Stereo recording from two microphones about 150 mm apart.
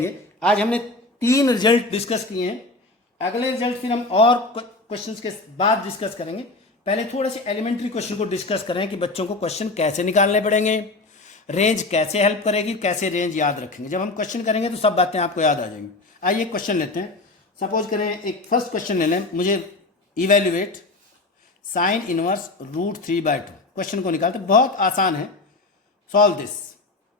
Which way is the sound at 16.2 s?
65° left (ahead or behind).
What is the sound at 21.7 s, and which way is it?
A man's voice, 65° left (ahead or behind).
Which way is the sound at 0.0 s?
5° left (ahead or behind).